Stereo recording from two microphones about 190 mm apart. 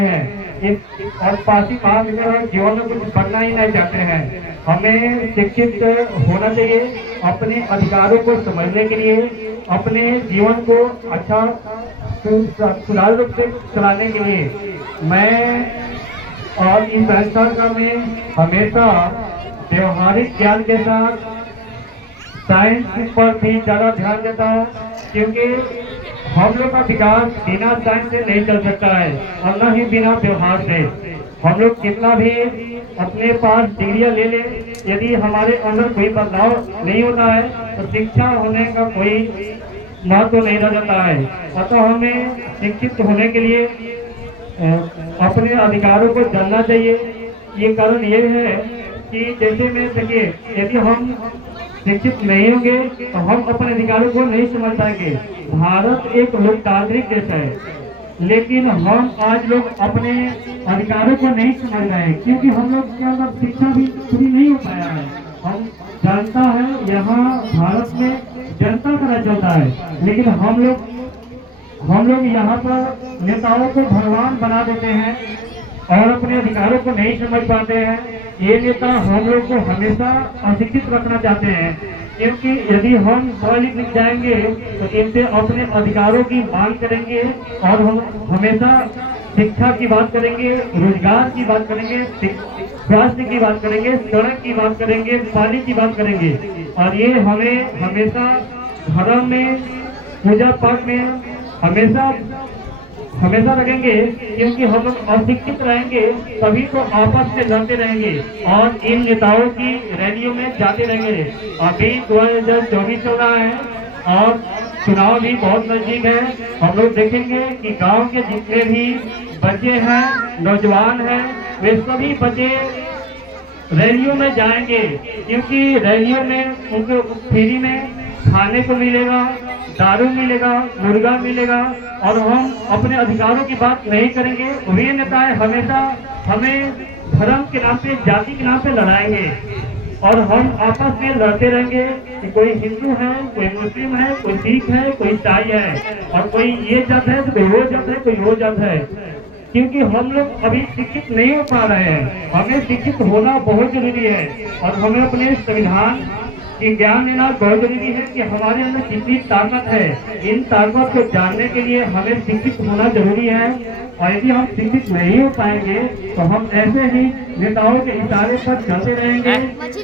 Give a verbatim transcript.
और पासी महाविद्यालय जीवन में कुछ बनना ही नहीं चाहते हैं। हमें शिक्षित होना चाहिए, अपने अधिकारों को समझने के लिए, अपने जीवन को अच्छा सुचारू रूप से चलाने के लिए। मैं और इस संस्थान का मैं हमेशा व्यवहारिक ज्ञान के साथ साइंस पर भी ज़्यादा ध्यान देता हूँ, क्योंकि हम लोग का विकास बिना साइंस से नहीं चल सकता है और न ही बिना व्यवहार से। हम लोग कितना भी अपने पास डिग्रियाँ ले लें, यदि हमारे अंदर कोई बदलाव नहीं होता है तो शिक्षा होने का कोई महत्व तो नहीं रह जाता है। अतः हमें शिक्षित होने के लिए अपने अधिकारों को जानना चाहिए। ये कारण ये है कि जैसे मैं देखिए, यदि हम शिक्षित नहीं होंगे तो हम अपने अधिकारों को नहीं समझ पाएंगे। भारत एक लोकतांत्रिक देश है, लेकिन हम आज लोग अपने अधिकारों को नहीं समझ रहे हैं, क्योंकि हम लोग के अंदर शिक्षा भी पूरी नहीं हो पाया है। हम जनता है, यहाँ भारत में जनता का राज चलता है, लेकिन हम लोग हम लोग यहाँ पर नेताओं को भगवान बना देते हैं और अपने अधिकारों को नहीं समझ पाते हैं। ये नेता हम लोग को हमेशा अशिक्षित रखना चाहते हैं, क्योंकि यदि हम पढ़ लिख जाएंगे तो इनसे अपने अधिकारों की मांग करेंगे और हम हमेशा शिक्षा की बात करेंगे, रोजगार की बात करेंगे, स्वास्थ्य की बात करेंगे, सड़क की बात करेंगे, पानी की बात करेंगे। और ये हमें हमेशा धर्म में, पूजा पाठ में हमेशा हमेशा रखेंगे, क्योंकि हम लोग अशिक्षित रहेंगे तभी तो आपस में लड़ते रहेंगे और इन नेताओं की रैलियों में जाते रहेंगे। अभी दो हजार चौबीस चल रहा है और चुनाव भी बहुत नजदीक है। हम लोग देखेंगे कि गांव के जितने भी बच्चे हैं, नौजवान हैं, वे सभी बच्चे रैलियों में जाएंगे, क्योंकि रैलियों में उनको फ्री में खाने को मिलेगा, दारू मिलेगा, मुर्गा मिलेगा और हम अपने अधिकारों की बात नहीं करेंगे। वे नेताएं हमेशा हमें धर्म के नाम पे, जाति के नाम पे लड़ाएंगे और हम आपस में लड़ते रहेंगे कि कोई हिंदू है, कोई मुस्लिम है, कोई सिख है, कोई ईसाई है और कोई ये जात है तो कोई वो जात है, कोई वो जात है, क्योंकि हम लोग अभी शिक्षित नहीं हो पा रहे हैं। हमें शिक्षित होना बहुत जरूरी है और हमें अपने संविधान की ज्ञान लेना बहुत जरूरी है कि हमारे अंदर कितनी ताकत है। इन ताकत को जानने के लिए हमें शिक्षित होना जरूरी है और यदि हम शिक्षित नहीं हो पाएंगे तो हम ऐसे ही नेताओं के इशारे पर चलते रहेंगे।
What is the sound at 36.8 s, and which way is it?
A man's voice, 35° right (ahead or behind).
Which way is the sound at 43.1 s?
40° right (ahead or behind).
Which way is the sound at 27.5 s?
40° right (ahead or behind).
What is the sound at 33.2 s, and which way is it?
A man's voice, 35° right (ahead or behind).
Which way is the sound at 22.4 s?
30° right (ahead or behind).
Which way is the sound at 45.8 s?
40° right (ahead or behind).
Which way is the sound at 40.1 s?
40° right (ahead or behind).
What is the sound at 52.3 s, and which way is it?
A man's voice, 35° right (ahead or behind).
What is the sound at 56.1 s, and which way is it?
A man's voice, 35° right (ahead or behind).